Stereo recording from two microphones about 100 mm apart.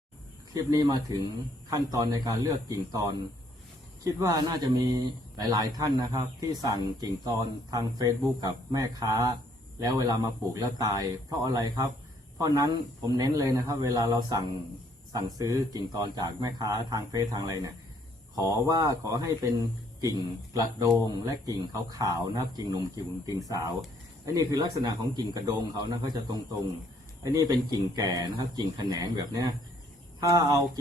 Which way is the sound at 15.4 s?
35° right (ahead or behind).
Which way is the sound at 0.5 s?
40° right (ahead or behind).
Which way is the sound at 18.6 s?
35° right (ahead or behind).